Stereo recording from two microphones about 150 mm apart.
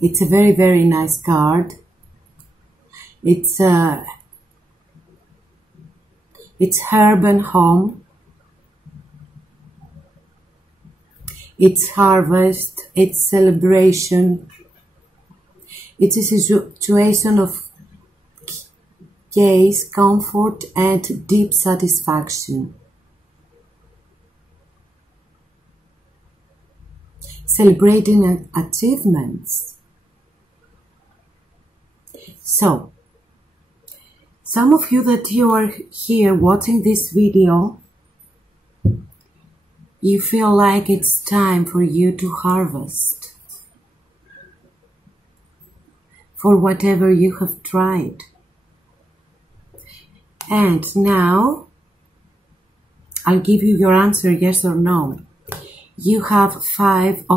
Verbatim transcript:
It's a very, very nice card. It's uh, it's herb and home. It's harvest. It's celebration. It's a situation of case, comfort, and deep satisfaction. Celebrating achievements. So, some of you that you are here watching this video, you feel like it's time for you to harvest for whatever you have tried. And now, I'll give you your answer, yes or no. You have five of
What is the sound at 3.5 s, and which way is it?
Speech, 15° right (ahead or behind).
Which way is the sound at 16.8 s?
20° right (ahead or behind).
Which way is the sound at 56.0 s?
5° right (ahead or behind).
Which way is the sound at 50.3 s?
10° right (ahead or behind).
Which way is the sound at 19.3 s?
20° right (ahead or behind).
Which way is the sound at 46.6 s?
10° right (ahead or behind).